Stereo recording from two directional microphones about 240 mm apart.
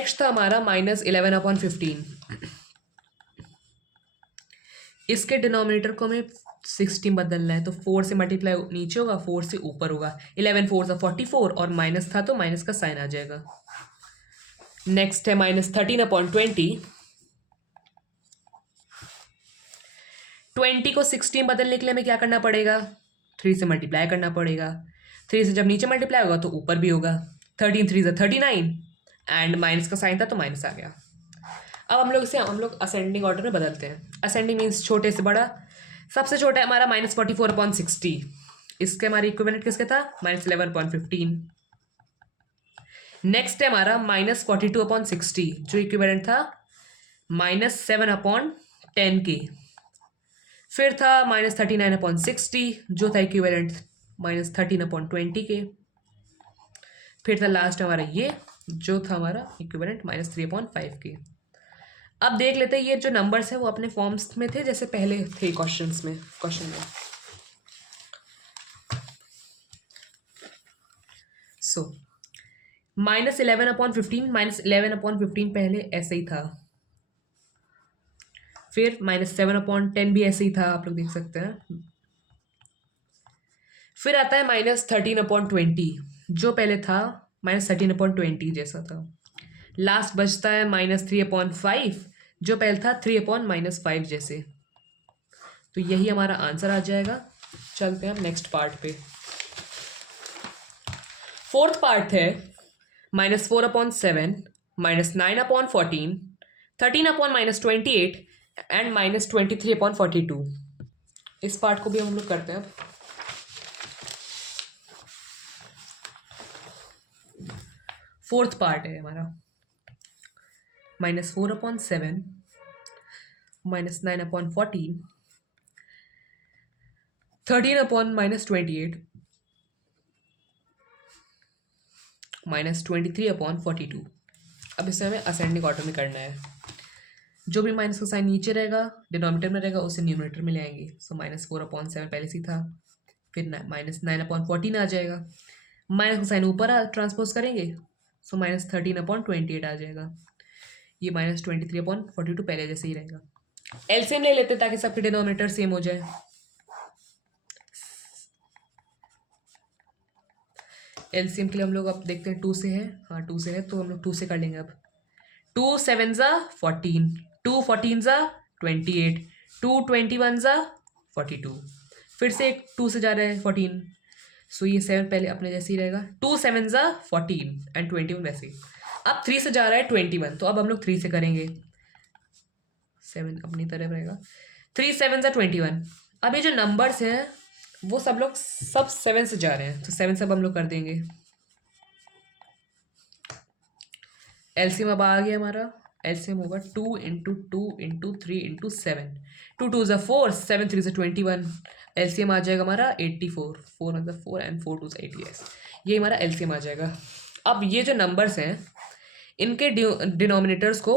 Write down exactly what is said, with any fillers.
Next था हमारा minus eleven upon fifteen, इसके डिनोमिनेटर को हमें सिक्सटीन बदलना है, तो फोर से मल्टीप्लाई नीचे होगा, फोर से ऊपर होगा, इलेवन फोर सा फोर्टी फोर और माइनस था तो माइनस का साइन आ जाएगा। नेक्स्ट है minus thirteen upon twenty, twenty को सिक्सटीन बदलने के लिए हमें क्या करना पड़ेगा, थ्री से मल्टीप्लाई करना पड़ेगा, थ्री से जब नीचे मल्टीप्लाई होगा तो ऊपर भी होगा, थर्टीन थ्री से थर्टी नाइन एंड माइनस का साइन था तो माइनस आ गया। अब हम लोग इसे हम लोग असेंडिंग ऑर्डर में बदलते हैं। असेंडिंग मीन्स छोटे से बड़ा, सबसे छोटा है हमारा minus forty four upon sixty, इसके हमारे इक्विवेलेंट किसके था minus eleven upon fifteen. Next है हमारा minus forty two upon sixty, जो इक्विवेलेंट था माइनस सेवन अपॉन टेन के। फिर था minus thirty nine upon sixty, जो था equivalent minus thirteen upon twenty के। फिर था लास्ट हमारा ये, जो था हमारा equivalent minus three upon five के। अब देख लेते हैं ये जो नंबर्स है वो अपने फॉर्म्स में थे जैसे पहले थे क्वेश्चंस में क्वेश्चन में। So minus eleven upon fifteen, minus eleven upon fifteen पहले ऐसे ही था, फिर माइनस सेवन अपॉन टेन भी ऐसे ही था, आप लोग देख सकते हैं। फिर आता है माइनस थर्टीन अपॉन ट्वेंटी, जो पहले था माइनस थर्टीन अपॉन ट्वेंटी जैसा था। लास्ट बचता है माइनस थ्री अपॉन फाइव, जो पहले था थ्री अपॉन माइनस फाइव जैसे। तो यही हमारा आंसर आ जाएगा। चलते हैं हम नेक्स्ट पार्ट पे। फोर्थ पार्ट है minus four upon seven, minus nine upon fourteen, thirteen upon minus twenty eight and minus twenty three upon forty two. इस पार्ट को भी हम लोग करते हैं अब। फोर्थ पार्ट है हमारा minus four upon seven, minus nine upon fourteen, thirteen upon minus twenty eight, minus twenty three upon forty two. अब इसे हमें असेंडिंग ऑर्डर में करना है। जो भी माइनस का साइन नीचे रहेगा डिनोमिनेटर में रहेगा उसे न्यूमरेटर में ले आएंगे। So minus four upon seven पहले से था, फिर माइनस नाइन अपॉन फोर्टीन आ जाएगा, माइनस का साइन ऊपर ट्रांसपोज करेंगे so minus thirteen upon twenty eight आ जाएगा। ये minus twenty three upon forty two पहले जैसे ही रहेगा। एलसीएम ले लेते ताकि सबके डिनोमिनेटर सेम हो जाए। एलसीएम के लिए हम लोग अब देखते हैं टू से है, हाँ टू से है तो हम लोग टू से कर लेंगे। अब टू सेवन ज़ा फोर्टीन, टू फोर्टीन ज़ा twenty eight, to twenty one ज़ा फोर्टी टू, फिर से एक टू से जा रहा है फोर्टीन, सो ये सेवन पहले अपने जैसे ही रहेगा। टू सेवन ज़ा फोर्टीन एंड ट्वेंटी वन वैसे ही। अब थ्री से जा रहा है ट्वेंटी वन, तो अब हम लोग थ्री से करेंगे, सेवन अपनी तरफ रहेगा। थ्री सेवन ज़ा ट्वेंटी वन। अब ये जो नंबर्स हैं वो सब लोग सब सेवन से जा रहे हैं, तो सेवन सब हम लोग कर देंगे। एलसीएम अब आ गया हमारा, एलसीएम होगा two into two into three into seven, to to ज़ा फोर, सेवन थ्री ज़ा ट्वेंटी वन, एलसीएम आ जाएगा हमारा एट्टी फोर, फोर वन ज़ा फोर एंड फोर टू ज़ा एटी एस, ये हमारा एलसीएम आ जाएगा। अब ये जो नंबर्स हैं इनके डिनोमिनेटर्स को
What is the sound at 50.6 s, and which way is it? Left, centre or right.
Speech, right.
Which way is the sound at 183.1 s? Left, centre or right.
Right.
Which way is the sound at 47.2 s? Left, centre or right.
Right.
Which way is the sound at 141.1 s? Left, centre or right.
Right.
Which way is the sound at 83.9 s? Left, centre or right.
Right.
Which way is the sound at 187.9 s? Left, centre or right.
Right.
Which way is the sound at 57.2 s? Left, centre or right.
Right.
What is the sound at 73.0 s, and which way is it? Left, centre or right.
A woman's voice, right.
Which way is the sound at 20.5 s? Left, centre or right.
Right.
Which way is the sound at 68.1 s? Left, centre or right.
Right.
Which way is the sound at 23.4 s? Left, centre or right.
Right.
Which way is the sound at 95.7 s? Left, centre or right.
Right.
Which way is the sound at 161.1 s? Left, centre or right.
Right.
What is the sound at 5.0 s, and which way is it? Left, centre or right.
Speech, right.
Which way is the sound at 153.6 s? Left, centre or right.
Right.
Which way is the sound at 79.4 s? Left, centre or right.
Right.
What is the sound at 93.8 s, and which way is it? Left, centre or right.
Speech, right.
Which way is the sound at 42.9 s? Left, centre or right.
Right.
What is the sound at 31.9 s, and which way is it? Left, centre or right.
Speech, right.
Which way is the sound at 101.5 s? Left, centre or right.
Right.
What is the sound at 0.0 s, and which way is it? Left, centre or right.
Speech, right.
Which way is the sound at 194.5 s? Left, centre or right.
Right.